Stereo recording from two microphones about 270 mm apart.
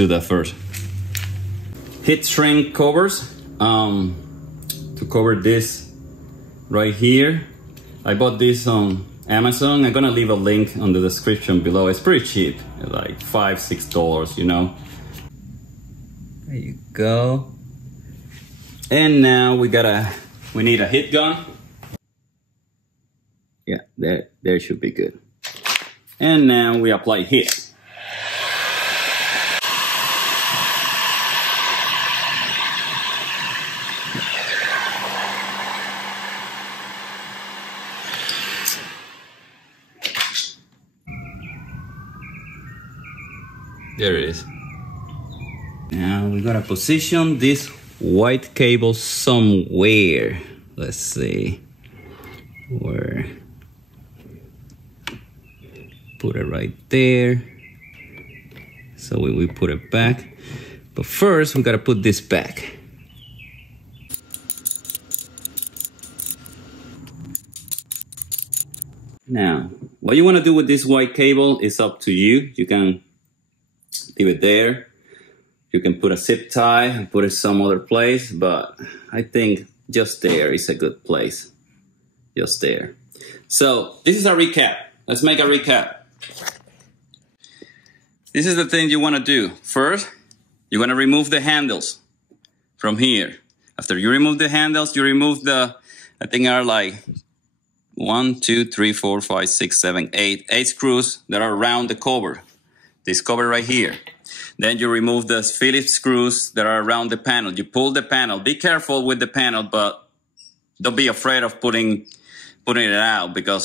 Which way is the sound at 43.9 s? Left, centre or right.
Centre.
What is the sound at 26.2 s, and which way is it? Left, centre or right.
Speech, centre.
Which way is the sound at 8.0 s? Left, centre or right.
Centre.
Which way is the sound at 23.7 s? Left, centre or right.
Centre.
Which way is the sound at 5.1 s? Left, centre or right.
Centre.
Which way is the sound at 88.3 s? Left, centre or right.
Centre.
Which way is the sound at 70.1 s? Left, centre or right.
Right.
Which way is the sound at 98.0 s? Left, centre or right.
Centre.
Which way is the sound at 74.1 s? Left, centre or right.
Right.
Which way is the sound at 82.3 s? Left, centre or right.
Right.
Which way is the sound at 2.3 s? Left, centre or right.
Centre.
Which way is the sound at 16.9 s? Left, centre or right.
Centre.